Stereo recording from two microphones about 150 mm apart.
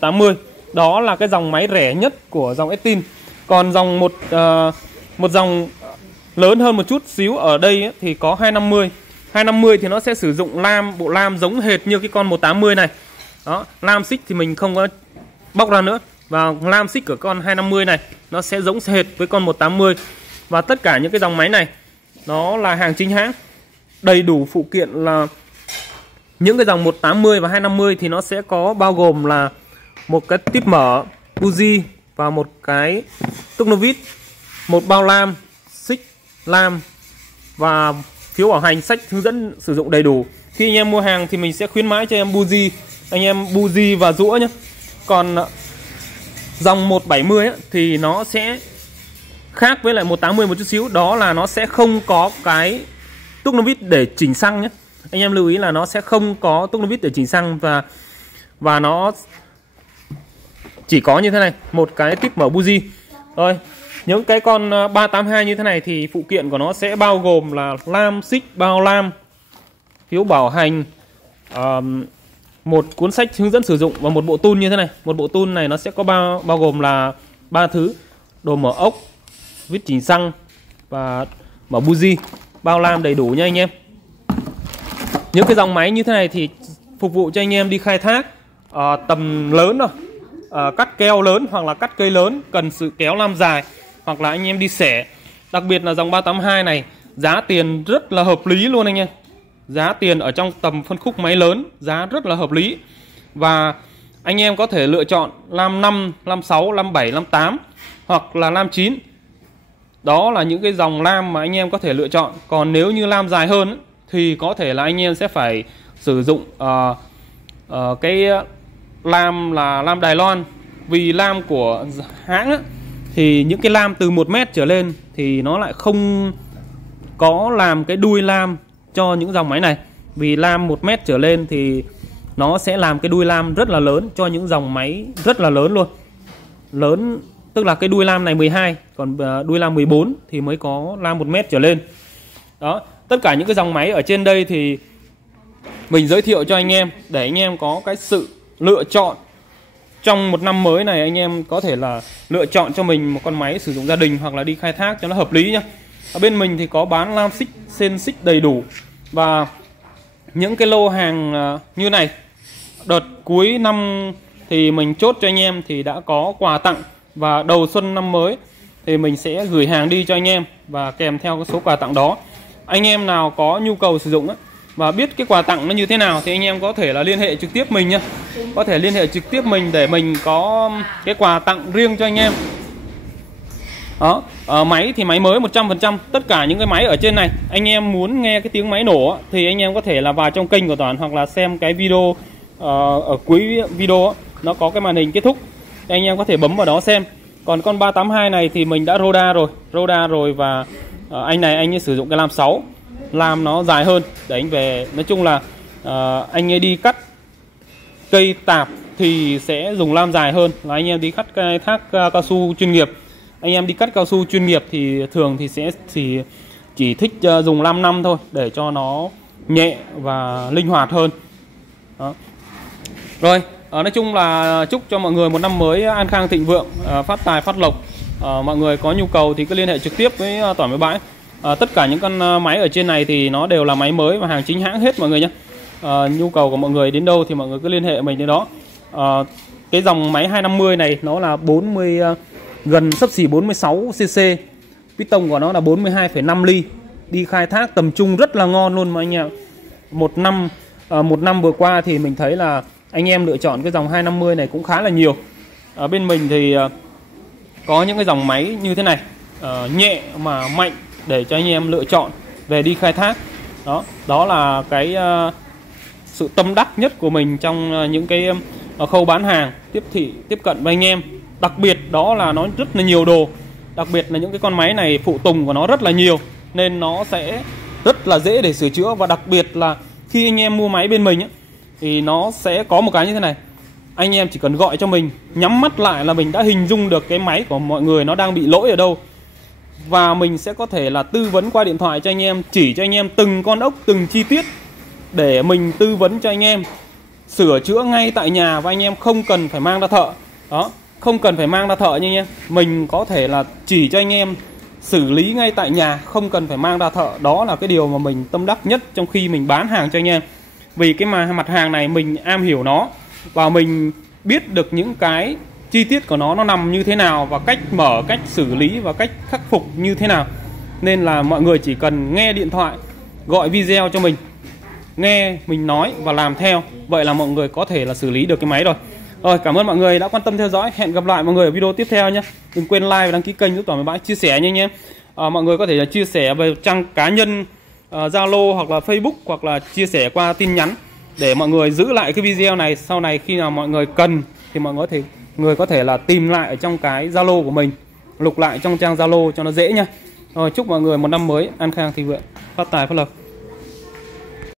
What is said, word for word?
tám mươi. Đó là cái dòng máy rẻ nhất của dòng Estin. Còn dòng một uh, một dòng lớn hơn một chút xíu ở đây ấy, thì có hai năm mươi. hai năm mươi thì nó sẽ sử dụng lam, bộ lam giống hệt như cái con một tám mươi này. Đó, lam xích thì mình không có bóc ra nữa. Và lam xích của con hai năm mươi này nó sẽ giống hệt với con một tám mươi. Và tất cả những cái dòng máy này nó là hàng chính hãng, đầy đủ phụ kiện. Là những cái dòng một tám mươi và hai năm mươi thì nó sẽ có bao gồm là một cái tiếp mở buji và một cái túc nơ vít, một bao lam, xích lam và phiếu bảo hành, sách hướng dẫn sử dụng đầy đủ. Khi anh em mua hàng thì mình sẽ khuyến mãi cho em buji, anh em buji và rũa nhé. Còn dòng một bảy mươi ấy, thì nó sẽ khác với lại một tám mươi một chút xíu, đó là nó sẽ không có cái túc nơ vít để chỉnh xăng nhé. Anh em lưu ý là nó sẽ không có túc nơ vít để chỉnh xăng, và và nó chỉ có như thế này, một cái tiếp mở buji. Rồi, những cái con ba tám hai như thế này thì phụ kiện của nó sẽ bao gồm là lam, xích, bao lam, phiếu bảo hành, uh, một cuốn sách hướng dẫn sử dụng và một bộ tool như thế này. Một bộ tool này nó sẽ có bao bao gồm là ba thứ: đồ mở ốc, vít chỉnh xăng và mở buji. Bao lam đầy đủ nha anh em. Những cái dòng máy như thế này thì phục vụ cho anh em đi khai thác uh, tầm lớn rồi, uh, cắt keo lớn hoặc là cắt cây lớn, cần sự kéo lam dài, hoặc là anh em đi xẻ. Đặc biệt là dòng ba tám hai này giá tiền rất là hợp lý luôn anh em. Giá tiền ở trong tầm phân khúc máy lớn giá rất là hợp lý. Và anh em có thể lựa chọn lam năm, lam sáu, lam bảy, lam tám hoặc là lam chín. Đó là những cái dòng lam mà anh em có thể lựa chọn. Còn nếu như lam dài hơn thì có thể là anh em sẽ phải sử dụng uh, uh, cái lam là lam Đài Loan. Vì lam của hãng á, thì những cái lam từ một mét trở lên thì nó lại không có làm cái đuôi lam cho những dòng máy này. Vì lam một mét trở lên thì nó sẽ làm cái đuôi lam rất là lớn cho những dòng máy rất là lớn luôn. Lớn tức là cái đuôi lam này mười hai, còn đuôi lam mười bốn thì mới có lam một mét trở lên. Đó, tất cả những cái dòng máy ở trên đây thì mình giới thiệu cho anh em để anh em có cái sự lựa chọn. Trong một năm mới này anh em có thể là lựa chọn cho mình một con máy sử dụng gia đình hoặc là đi khai thác cho nó hợp lý nhá. Ở bên mình thì có bán lam xích, sên xích đầy đủ. Và những cái lô hàng như này, đợt cuối năm thì mình chốt cho anh em thì đã có quà tặng. Và đầu xuân năm mới thì mình sẽ gửi hàng đi cho anh em và kèm theo cái số quà tặng đó. Anh em nào có nhu cầu sử dụng á, và biết cái quà tặng nó như thế nào thì anh em có thể là liên hệ trực tiếp mình nhá. Có thể liên hệ trực tiếp mình để mình có cái quà tặng riêng cho anh em. Đó, à, máy thì máy mới một trăm phần trăm. Tất cả những cái máy ở trên này, anh em muốn nghe cái tiếng máy nổ thì anh em có thể là vào trong kênh của Toàn, hoặc là xem cái video uh, ở cuối video nó có cái màn hình kết thúc, anh em có thể bấm vào đó xem. Còn con ba tám hai này thì mình đã roda rồi, roda rồi và uh, anh này anh ấy sử dụng cái lam sáu, lam nó dài hơn để anh về. Nói chung là uh, anh ấy đi cắt cây tạp thì sẽ dùng lam dài hơn là anh em đi cắt khai thác uh, cao su chuyên nghiệp. Anh em đi cắt cao su chuyên nghiệp thì thường thì sẽ thì chỉ thích uh, dùng lam năm thôi để cho nó nhẹ và linh hoạt hơn. Đó. Rồi, uh, nói chung là chúc cho mọi người một năm mới an khang thịnh vượng, uh, phát tài phát lộc. Uh, mọi người có nhu cầu thì cứ liên hệ trực tiếp với uh, Toàn Máy Bãi. Uh, tất cả những con uh, máy ở trên này thì nó đều là máy mới và hàng chính hãng hết mọi người nhé. Uh, nhu cầu của mọi người đến đâu thì mọi người cứ liên hệ mình đến đó. Uh, cái dòng máy hai năm mươi này nó là bốn mươi uh, gần xấp xỉ bốn mươi sáu xê xê, piston của nó là bốn mươi hai phẩy năm ly, đi khai thác tầm trung rất là ngon luôn mà anh em. Một năm uh, một năm vừa qua thì mình thấy là anh em lựa chọn cái dòng hai năm mươi này cũng khá là nhiều. Ở bên mình thì uh, có những cái dòng máy như thế này, uh, nhẹ mà mạnh để cho anh em lựa chọn về đi khai thác. Đó, đó là cái uh, sự tâm đắc nhất của mình trong uh, những cái uh, khâu bán hàng, tiếp thị, tiếp cận với anh em. Đặc biệt đó là nó rất là nhiều đồ. Đặc biệt là những cái con máy này phụ tùng của nó rất là nhiều, nên nó sẽ rất là dễ để sửa chữa. Và đặc biệt là khi anh em mua máy bên mình ấy, thì nó sẽ có một cái như thế này. Anh em chỉ cần gọi cho mình, nhắm mắt lại là mình đã hình dung được cái máy của mọi người nó đang bị lỗi ở đâu. Và mình sẽ có thể là tư vấn qua điện thoại cho anh em, chỉ cho anh em từng con ốc, từng chi tiết để mình tư vấn cho anh em sửa chữa ngay tại nhà. Và anh em không cần phải mang ra thợ. Đó, không cần phải mang ra thợ nha anh em. Mình có thể là chỉ cho anh em xử lý ngay tại nhà, không cần phải mang ra thợ. Đó là cái điều mà mình tâm đắc nhất trong khi mình bán hàng cho anh em. Vì cái mà mặt hàng này mình am hiểu nó, và mình biết được những cái chi tiết của nó nó nằm như thế nào, và cách mở, cách xử lý và cách khắc phục như thế nào. Nên là mọi người chỉ cần nghe điện thoại, gọi video cho mình, nghe mình nói và làm theo, vậy là mọi người có thể là xử lý được cái máy rồi. Rồi, cảm ơn mọi người đã quan tâm theo dõi. Hẹn gặp lại mọi người ở video tiếp theo nhé. Đừng quên like và đăng ký kênh giúp Toàn Máy Bãi, chia sẻ nha anh em. À, mọi người có thể là chia sẻ về trang cá nhân Zalo uh, hoặc là Facebook, hoặc là chia sẻ qua tin nhắn để mọi người giữ lại cái video này. Sau này khi nào mọi người cần thì mọi người có thể người có thể là tìm lại ở trong cái Zalo của mình, lục lại trong trang Zalo cho nó dễ nha. Rồi, chúc mọi người một năm mới an khang thịnh vượng, phát tài phát lộc.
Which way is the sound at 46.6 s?
20° left (ahead or behind).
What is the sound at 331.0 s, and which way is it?
A man's voice, 20° left (ahead or behind).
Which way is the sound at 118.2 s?
5° right (ahead or behind).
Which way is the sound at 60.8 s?
10° left (ahead or behind).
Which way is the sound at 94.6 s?
10° left (ahead or behind).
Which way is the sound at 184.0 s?
10° left (ahead or behind).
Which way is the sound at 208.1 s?
15° left (ahead or behind).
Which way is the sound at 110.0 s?
10° right (ahead or behind).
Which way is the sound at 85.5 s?
Centre (ahead or behind).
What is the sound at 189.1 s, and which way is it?
Speech, 5° left (ahead or behind).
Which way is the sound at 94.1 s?
10° left (ahead or behind).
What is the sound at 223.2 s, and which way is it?
A man's voice, centre (ahead or behind).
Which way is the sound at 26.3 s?
15° left (ahead or behind).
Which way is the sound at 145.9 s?
15° left (ahead or behind).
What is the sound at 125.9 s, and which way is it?
Speech, 20° left (ahead or behind).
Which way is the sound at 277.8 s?
20° left (ahead or behind).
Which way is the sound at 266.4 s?
10° left (ahead or behind).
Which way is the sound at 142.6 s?
Centre (ahead or behind).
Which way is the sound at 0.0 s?
10° left (ahead or behind).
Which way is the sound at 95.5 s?
Centre (ahead or behind).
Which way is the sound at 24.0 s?
15° left (ahead or behind).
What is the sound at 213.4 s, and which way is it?
A man's voice, 20° left (ahead or behind).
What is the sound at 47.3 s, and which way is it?
Speech, 15° left (ahead or behind).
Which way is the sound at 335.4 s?
Centre (ahead or behind).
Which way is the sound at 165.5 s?
15° left (ahead or behind).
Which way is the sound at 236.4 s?
10° left (ahead or behind).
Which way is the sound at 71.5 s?
Centre (ahead or behind).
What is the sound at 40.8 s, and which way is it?
Speech, 5° left (ahead or behind).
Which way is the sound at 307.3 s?
20° left (ahead or behind).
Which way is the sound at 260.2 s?
10° left (ahead or behind).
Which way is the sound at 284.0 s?
20° left (ahead or behind).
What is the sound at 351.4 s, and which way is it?
A man's voice, 15° left (ahead or behind).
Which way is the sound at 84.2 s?
15° right (ahead or behind).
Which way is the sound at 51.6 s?
20° left (ahead or behind).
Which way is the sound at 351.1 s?
Centre (ahead or behind).